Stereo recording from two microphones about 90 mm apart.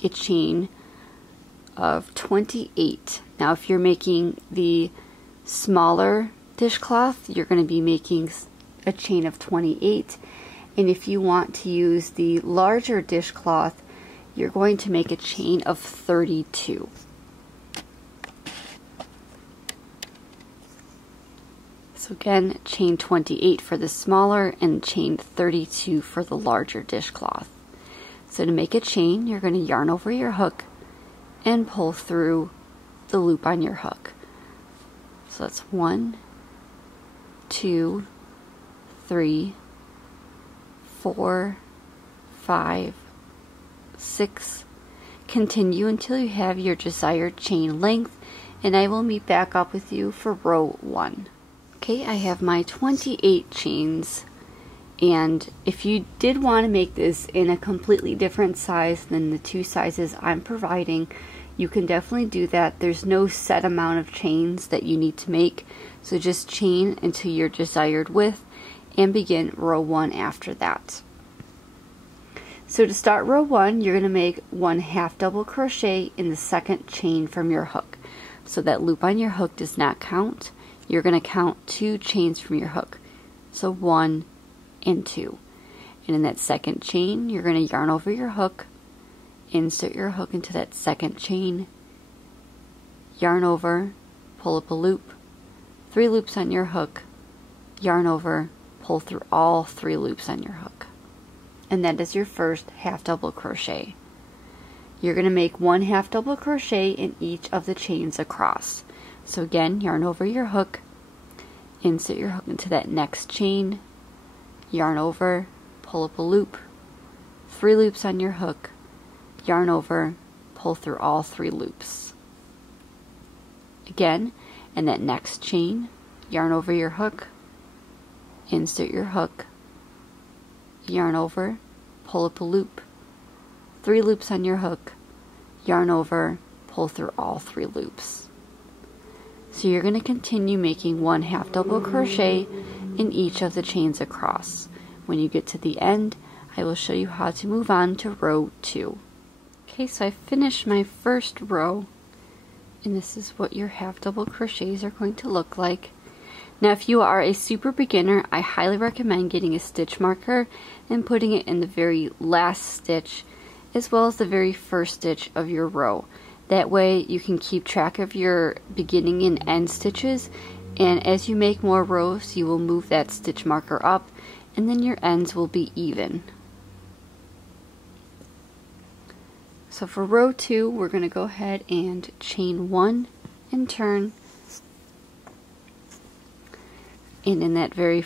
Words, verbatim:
a chain of twenty-eight. Now if you're making the smaller dishcloth, you're going to be making a chain of twenty-eight, and if you want to use the larger dishcloth, you're going to make a chain of thirty-two. So again, chain twenty-eight for the smaller and chain thirty-two for the larger dishcloth. So to make a chain, you're going to yarn over your hook and pull through the loop on your hook. So that's one, two, three, four, five, six. Continue until you have your desired chain length, and I will meet back up with you for row one. Okay, I have my twenty-eight chains, and if you did want to make this in a completely different size than the two sizes I'm providing, you can definitely do that. There's no set amount of chains that you need to make, so just chain into your desired width and begin row one after that. So to start row one, you're going to make one half double crochet in the second chain from your hook. So that loop on your hook does not count. You're going to count two chains from your hook. So one and two. And in that second chain, you're going to yarn over your hook, insert your hook into that second chain, yarn over, pull up a loop, three loops on your hook, yarn over, pull through all three loops on your hook. And that is your first half double crochet. You're going to make one half double crochet in each of the chains across. So again, yarn over your hook, insert your hook into that next chain, yarn over, pull up a loop, three loops on your hook, yarn over, pull through all three loops. Again, in that next chain, yarn over your hook, insert your hook, yarn over, pull up a loop, three loops on your hook, yarn over, pull through all three loops. So you're going to continue making one half double crochet in each of the chains across. When you get to the end, I will show you how to move on to row two. Okay, so I finished my first row, and this is what your half double crochets are going to look like. Now if you are a super beginner, I highly recommend getting a stitch marker and putting it in the very last stitch as well as the very first stitch of your row. That way you can keep track of your beginning and end stitches, and as you make more rows you will move that stitch marker up, and then your ends will be even. So for row two, we're going to go ahead and chain one and turn, and in that very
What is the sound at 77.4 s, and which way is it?
Speech, 5° left (ahead or behind).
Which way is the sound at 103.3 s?
20° left (ahead or behind).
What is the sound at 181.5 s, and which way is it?
A woman's voice, 5° right (ahead or behind).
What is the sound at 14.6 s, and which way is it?
Speech, 5° left (ahead or behind).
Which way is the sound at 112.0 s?
20° left (ahead or behind).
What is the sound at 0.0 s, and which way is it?
Speech, 15° left (ahead or behind).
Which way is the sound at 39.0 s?
15° left (ahead or behind).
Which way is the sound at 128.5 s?
15° left (ahead or behind).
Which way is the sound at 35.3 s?
15° left (ahead or behind).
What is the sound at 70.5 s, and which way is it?
Speech, 5° right (ahead or behind).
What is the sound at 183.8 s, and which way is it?
Speech, 20° right (ahead or behind).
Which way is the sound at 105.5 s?
15° right (ahead or behind).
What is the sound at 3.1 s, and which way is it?
Speech, 20° left (ahead or behind).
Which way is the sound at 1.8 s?
5° left (ahead or behind).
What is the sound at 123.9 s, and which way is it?
A woman's voice, 15° left (ahead or behind).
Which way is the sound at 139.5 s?
15° left (ahead or behind).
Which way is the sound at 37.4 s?
15° left (ahead or behind).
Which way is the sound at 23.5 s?
15° left (ahead or behind).